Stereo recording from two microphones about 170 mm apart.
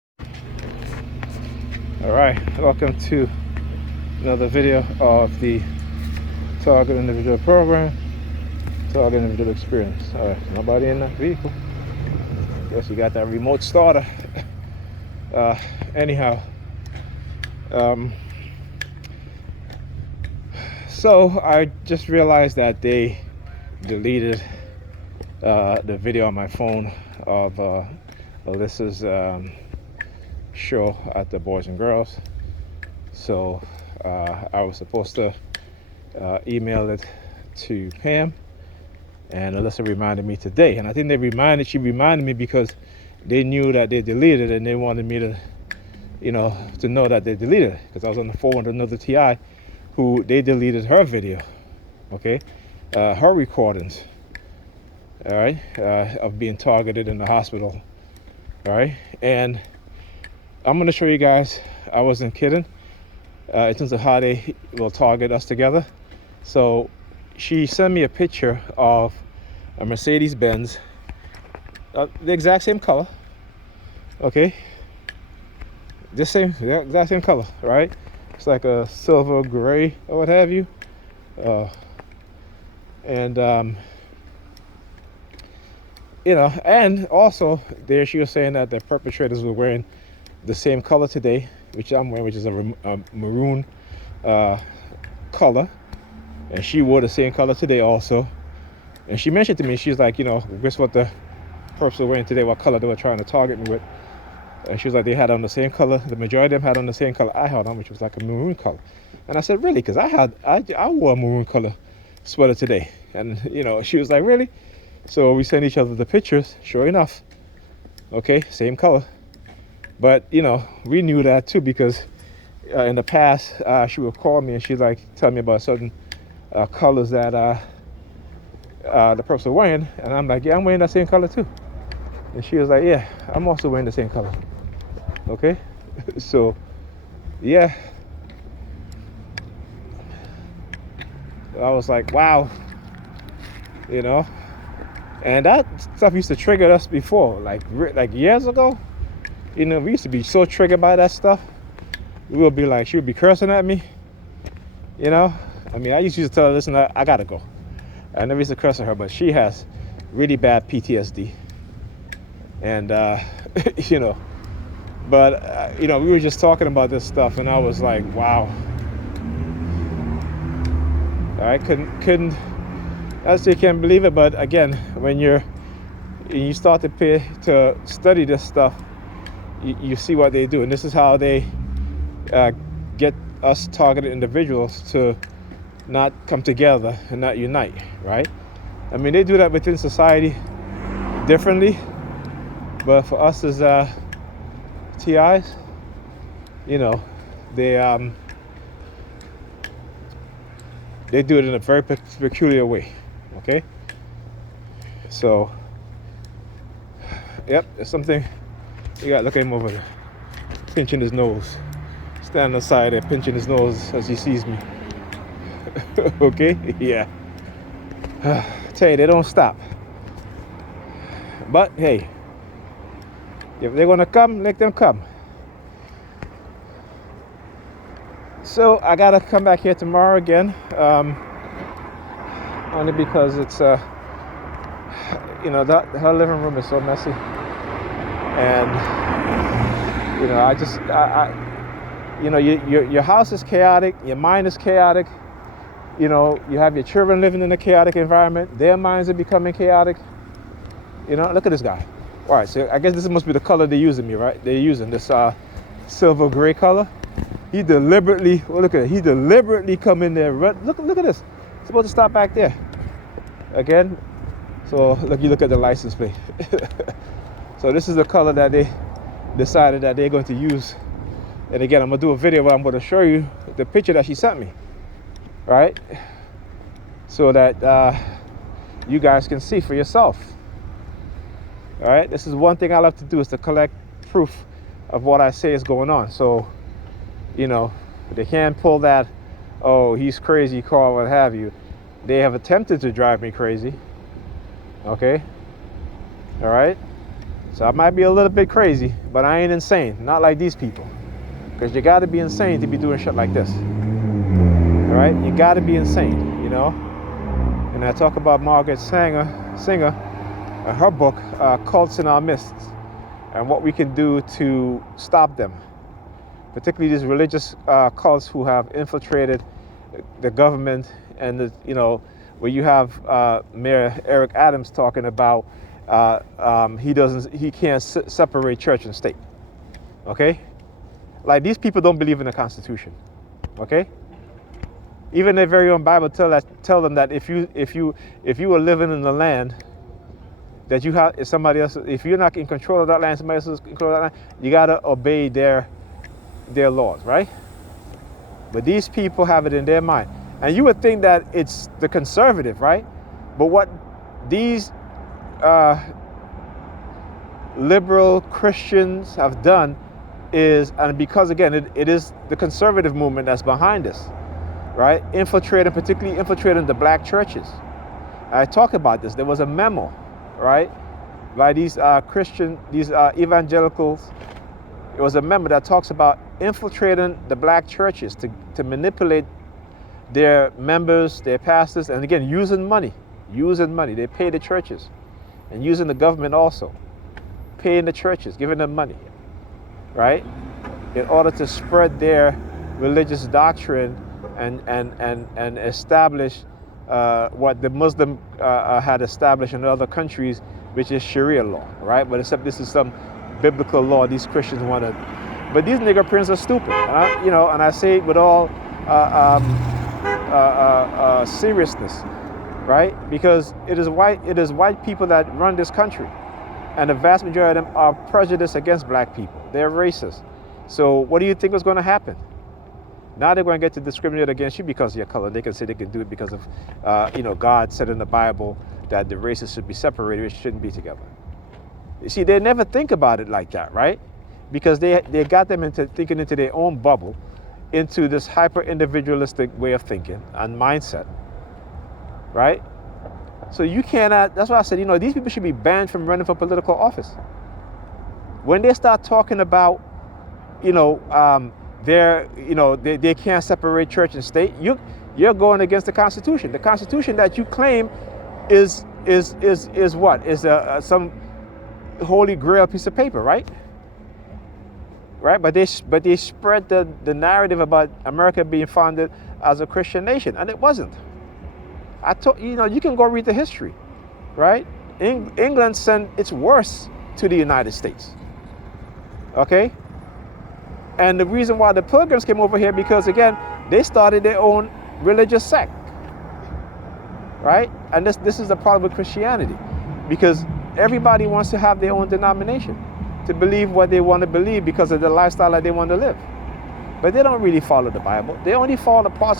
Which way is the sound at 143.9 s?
55° left (ahead or behind).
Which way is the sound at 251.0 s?
55° left (ahead or behind).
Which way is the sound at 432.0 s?
55° left (ahead or behind).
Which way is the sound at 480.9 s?
55° left (ahead or behind).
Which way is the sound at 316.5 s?
60° left (ahead or behind).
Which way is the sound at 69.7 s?
40° left (ahead or behind).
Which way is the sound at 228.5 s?
55° left (ahead or behind).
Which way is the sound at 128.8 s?
55° left (ahead or behind).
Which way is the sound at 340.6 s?
55° left (ahead or behind).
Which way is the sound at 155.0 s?
55° left (ahead or behind).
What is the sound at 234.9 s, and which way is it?
Speech, 60° left (ahead or behind).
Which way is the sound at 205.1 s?
60° left (ahead or behind).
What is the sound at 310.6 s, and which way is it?
Speech, 60° left (ahead or behind).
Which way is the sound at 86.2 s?
60° left (ahead or behind).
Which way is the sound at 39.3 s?
60° left (ahead or behind).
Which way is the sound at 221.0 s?
60° left (ahead or behind).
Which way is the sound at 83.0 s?
50° left (ahead or behind).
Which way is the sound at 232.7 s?
50° left (ahead or behind).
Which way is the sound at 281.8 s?
55° left (ahead or behind).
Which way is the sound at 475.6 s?
55° left (ahead or behind).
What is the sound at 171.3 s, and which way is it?
Speech, 50° left (ahead or behind).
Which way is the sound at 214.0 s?
65° left (ahead or behind).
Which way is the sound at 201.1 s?
60° left (ahead or behind).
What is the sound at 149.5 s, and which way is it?
Speech, 55° left (ahead or behind).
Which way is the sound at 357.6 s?
55° left (ahead or behind).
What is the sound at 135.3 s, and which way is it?
Speech, 55° left (ahead or behind).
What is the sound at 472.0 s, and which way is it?
Speech, 55° left (ahead or behind).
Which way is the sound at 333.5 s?
60° left (ahead or behind).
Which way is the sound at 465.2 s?
55° left (ahead or behind).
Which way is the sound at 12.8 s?
55° left (ahead or behind).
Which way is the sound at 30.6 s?
55° left (ahead or behind).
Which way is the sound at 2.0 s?
55° left (ahead or behind).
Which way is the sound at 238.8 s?
5° right (ahead or behind).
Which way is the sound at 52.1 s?
50° left (ahead or behind).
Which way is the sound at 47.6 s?
60° left (ahead or behind).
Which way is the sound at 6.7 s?
60° left (ahead or behind).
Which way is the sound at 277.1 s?
55° left (ahead or behind).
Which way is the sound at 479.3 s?
60° left (ahead or behind).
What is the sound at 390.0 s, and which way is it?
Speech, 55° left (ahead or behind).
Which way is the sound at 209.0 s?
45° left (ahead or behind).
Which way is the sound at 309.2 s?
60° left (ahead or behind).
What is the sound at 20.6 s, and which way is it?
Speech, 65° left (ahead or behind).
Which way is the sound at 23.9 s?
60° left (ahead or behind).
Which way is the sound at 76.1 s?
40° left (ahead or behind).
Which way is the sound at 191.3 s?
60° left (ahead or behind).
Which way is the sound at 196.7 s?
55° left (ahead or behind).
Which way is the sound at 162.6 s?
55° left (ahead or behind).